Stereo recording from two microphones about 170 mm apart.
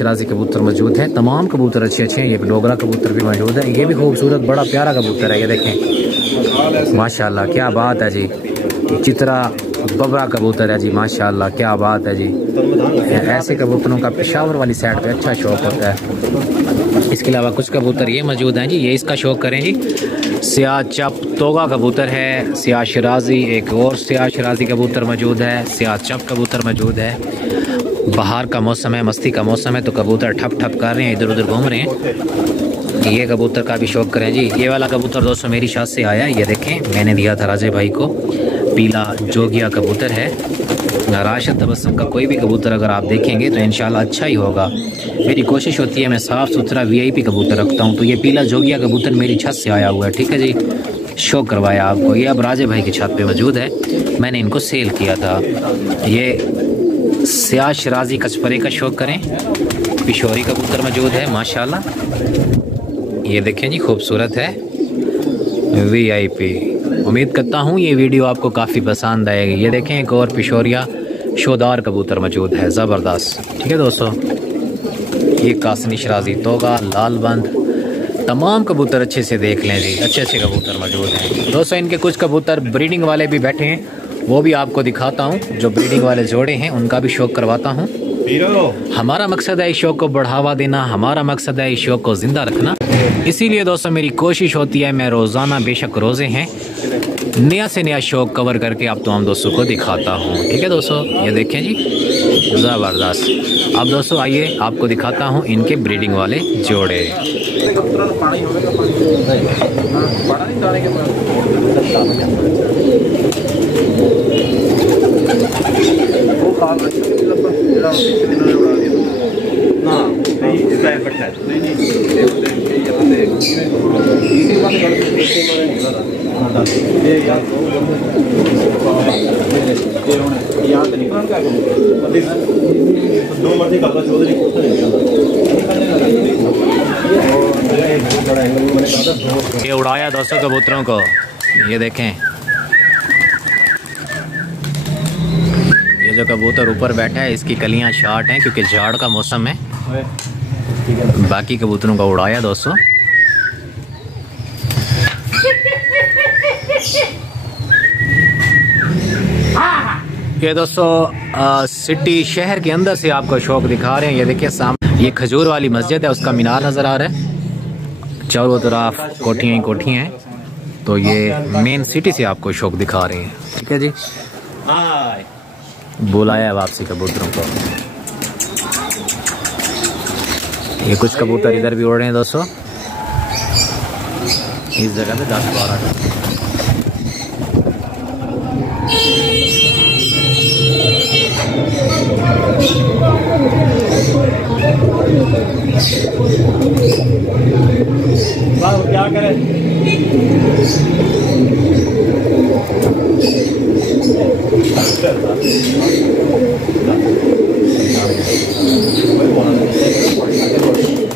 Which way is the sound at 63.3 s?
Centre (ahead or behind).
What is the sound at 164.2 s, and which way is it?
Speech, centre (ahead or behind).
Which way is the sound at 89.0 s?
Centre (ahead or behind).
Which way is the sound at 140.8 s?
Centre (ahead or behind).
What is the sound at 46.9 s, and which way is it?
Speech, centre (ahead or behind).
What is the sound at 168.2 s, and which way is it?
Speech, 10° right (ahead or behind).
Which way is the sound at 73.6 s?
10° right (ahead or behind).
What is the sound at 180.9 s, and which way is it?
Speech, 10° left (ahead or behind).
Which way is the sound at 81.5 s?
Centre (ahead or behind).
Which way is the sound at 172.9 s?
20° left (ahead or behind).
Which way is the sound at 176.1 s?
15° left (ahead or behind).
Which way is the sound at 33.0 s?
Centre (ahead or behind).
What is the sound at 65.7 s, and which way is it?
Speech, centre (ahead or behind).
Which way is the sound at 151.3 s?
Centre (ahead or behind).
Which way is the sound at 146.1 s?
Centre (ahead or behind).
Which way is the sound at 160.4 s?
5° right (ahead or behind).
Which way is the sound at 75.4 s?
Centre (ahead or behind).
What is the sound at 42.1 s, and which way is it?
Speech, 5° right (ahead or behind).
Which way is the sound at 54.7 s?
Centre (ahead or behind).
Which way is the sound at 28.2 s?
Centre (ahead or behind).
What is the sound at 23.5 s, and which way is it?
Speech, centre (ahead or behind).